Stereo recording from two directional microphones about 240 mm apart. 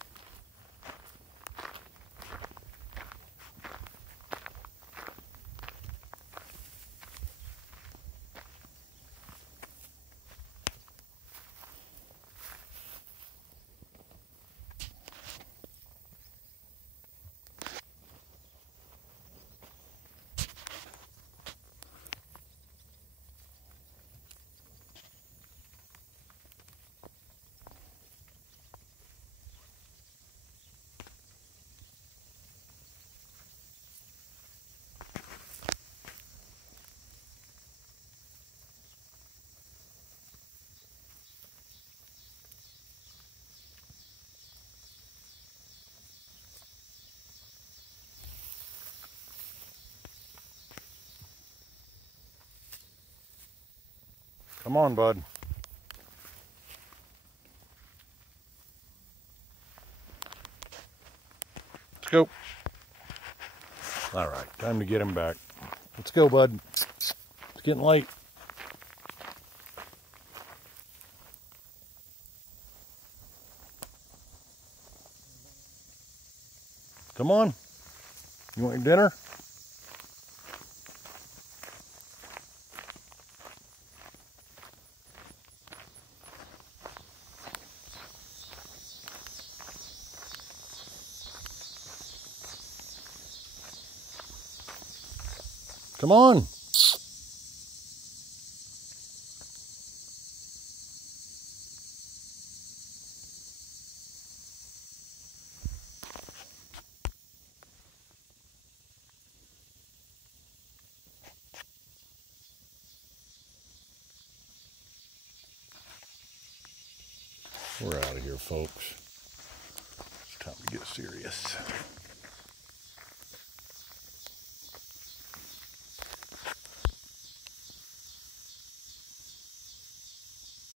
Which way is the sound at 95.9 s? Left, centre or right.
Centre.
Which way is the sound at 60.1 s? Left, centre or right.
Right.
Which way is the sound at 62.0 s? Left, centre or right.
Centre.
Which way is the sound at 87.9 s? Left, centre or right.
Centre.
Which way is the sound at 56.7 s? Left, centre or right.
Right.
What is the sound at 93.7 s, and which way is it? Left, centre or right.
Walk, centre.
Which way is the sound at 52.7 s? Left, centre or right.
Centre.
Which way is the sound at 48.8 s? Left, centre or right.
Centre.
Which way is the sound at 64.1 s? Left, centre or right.
Centre.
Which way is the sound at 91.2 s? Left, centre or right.
Centre.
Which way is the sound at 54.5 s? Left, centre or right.
Centre.